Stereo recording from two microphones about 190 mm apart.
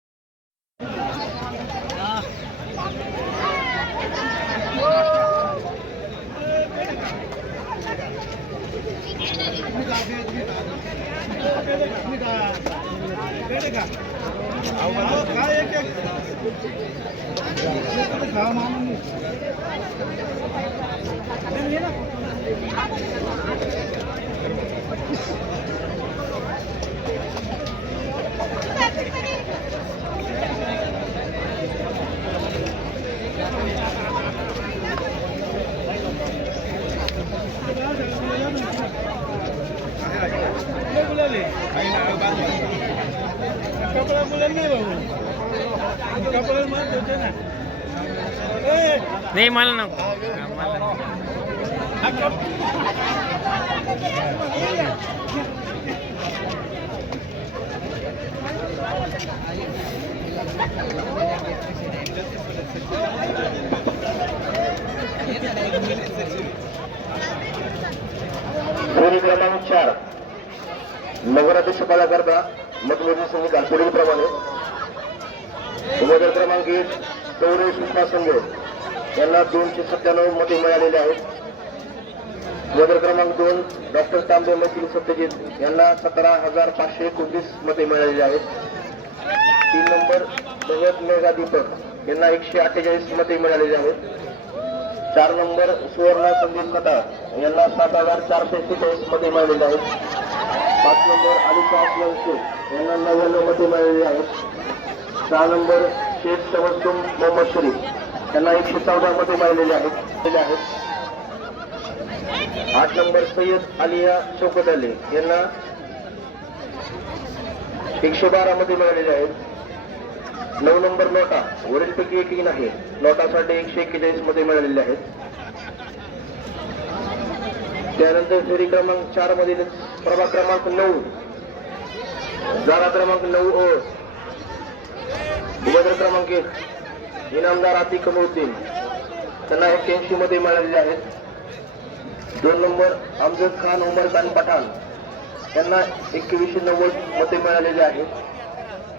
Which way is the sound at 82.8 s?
50° left (ahead or behind).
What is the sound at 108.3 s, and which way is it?
A man's voice, 10° left (ahead or behind).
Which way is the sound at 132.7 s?
60° left (ahead or behind).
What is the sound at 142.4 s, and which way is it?
A man's voice, 55° left (ahead or behind).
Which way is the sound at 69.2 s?
45° left (ahead or behind).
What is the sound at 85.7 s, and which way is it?
A man's voice, 55° left (ahead or behind).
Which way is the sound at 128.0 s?
60° left (ahead or behind).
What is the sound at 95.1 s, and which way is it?
A man's voice, 45° left (ahead or behind).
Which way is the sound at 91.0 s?
55° left (ahead or behind).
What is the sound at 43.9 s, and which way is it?
Speech, 45° right (ahead or behind).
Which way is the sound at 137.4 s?
60° left (ahead or behind).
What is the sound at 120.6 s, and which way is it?
A man's voice, 65° left (ahead or behind).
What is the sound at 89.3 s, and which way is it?
Run, 60° right (ahead or behind).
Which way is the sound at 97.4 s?
35° left (ahead or behind).